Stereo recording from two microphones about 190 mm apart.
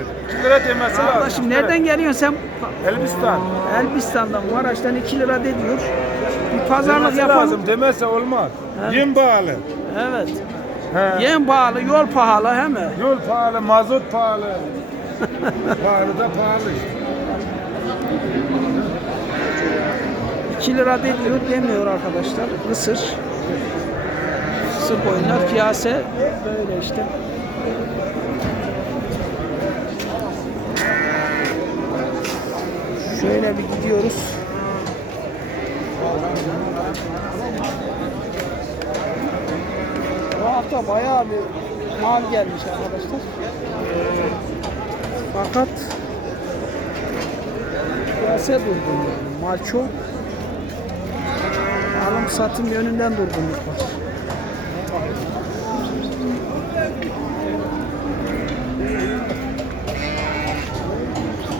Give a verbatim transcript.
iki lira demesi lazım. Arkadaşım nereden geliyorsun sen? Elbistan. Elbistan'dan. Bu araçtan iki lira de diyor. Bir pazarlık yapalım. Lazım demezse olmaz. Evet. Yem pahalı. Evet. He. Yem pahalı, yol pahalı he mi? Yol pahalı, mazot pahalı. Pahalı da pahalı. iki lira de diyor demiyor arkadaşlar. Mısır. Mısır koyunlar piyase böyle işte. Şöyle bir gidiyoruz. Bu hafta bayağı bir mal gelmiş arkadaşlar. Fakat piyasa durgunluğu, mal çok. Alım satım yönünden durgunluk var.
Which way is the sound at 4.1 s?
10° left (ahead or behind).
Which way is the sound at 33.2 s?
20° left (ahead or behind).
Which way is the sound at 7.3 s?
15° right (ahead or behind).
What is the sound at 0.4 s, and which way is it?
Speech, centre (ahead or behind).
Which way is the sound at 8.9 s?
40° right (ahead or behind).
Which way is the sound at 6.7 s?
5° right (ahead or behind).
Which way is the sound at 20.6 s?
10° right (ahead or behind).